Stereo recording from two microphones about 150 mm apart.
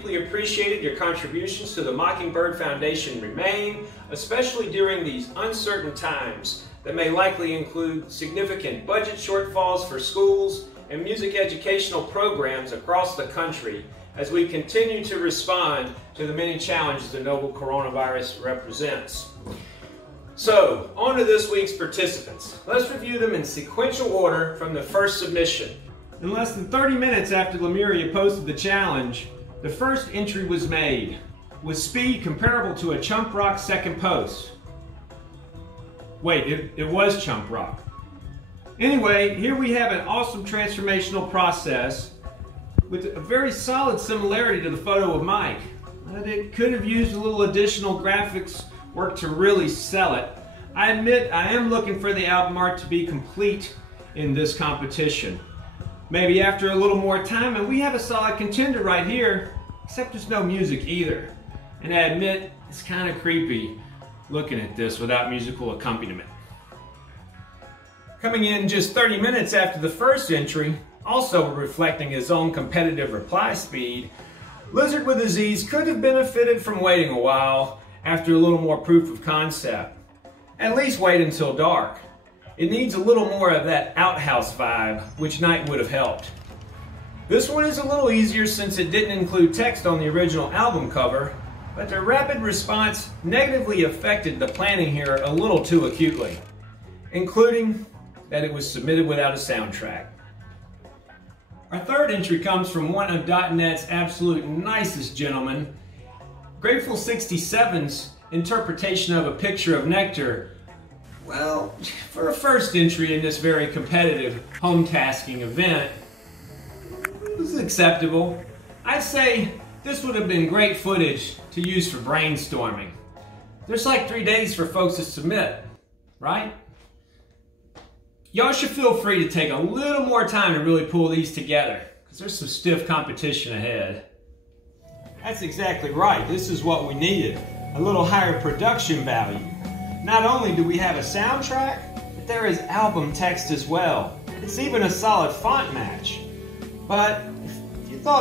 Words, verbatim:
We appreciated your contributions to the Mockingbird Foundation remain, especially during these uncertain times that may likely include significant budget shortfalls for schools and music educational programs across the country as we continue to respond to the many challenges the novel coronavirus represents. So, on to this week's participants. Let's review them in sequential order from the first submission. In less than thirty minutes after Lemuria posted the challenge, the first entry was made, with speed comparable to a Chump Rock second post. Wait, it, it was Chump Rock. Anyway, here we have an awesome transformational process with a very solid similarity to the photo of Mike. But it could have used a little additional graphics work to really sell it. I admit I am looking for the album art to be complete in this competition. Maybe after a little more time, and we have a solid contender right here, except there's no music either. And I admit, it's kind of creepy looking at this without musical accompaniment. Coming in just thirty minutes after the first entry, also reflecting his own competitive reply speed, Lizard with Aziz could have benefited from waiting a while after a little more proof of concept. At least wait until dark. It needs a little more of that outhouse vibe, which night would have helped. This one is a little easier since it didn't include text on the original album cover, but their rapid response negatively affected the planning here a little too acutely, including that it was submitted without a soundtrack. Our third entry comes from one of .NET's absolute nicest gentlemen, Grateful sixty-seven's interpretation of A Picture of Nectar. Well, for a first entry in this very competitive home tasking event, it was acceptable. I'd say this would have been great footage to use for brainstorming. There's like three days for folks to submit, right? Y'all should feel free to take a little more time to really pull these together, because there's some stiff competition ahead. That's exactly right. This is what we needed. A little higher production value. Not only do we have a soundtrack, but there is album text as well. It's even a solid font match. But if you thought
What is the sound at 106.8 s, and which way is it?
A man's voice, centre (ahead or behind).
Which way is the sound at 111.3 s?
Centre (ahead or behind).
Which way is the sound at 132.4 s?
Centre (ahead or behind).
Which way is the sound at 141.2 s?
20° right (ahead or behind).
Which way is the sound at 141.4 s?
Centre (ahead or behind).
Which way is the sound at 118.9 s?
Centre (ahead or behind).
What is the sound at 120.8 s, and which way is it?
A man's voice, centre (ahead or behind).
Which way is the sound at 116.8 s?
Centre (ahead or behind).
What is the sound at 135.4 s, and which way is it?
Speech, centre (ahead or behind).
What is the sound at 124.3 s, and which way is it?
A man's voice, 5° right (ahead or behind).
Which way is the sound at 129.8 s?
Centre (ahead or behind).